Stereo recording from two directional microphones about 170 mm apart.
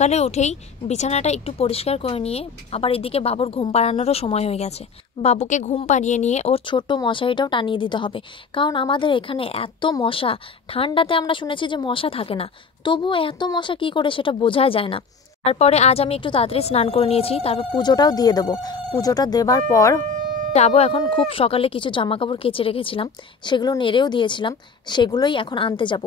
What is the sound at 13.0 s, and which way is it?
Speech, 30° left (ahead or behind).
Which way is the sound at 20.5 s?
40° left (ahead or behind).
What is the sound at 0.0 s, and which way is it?
A woman's voice, 40° left (ahead or behind).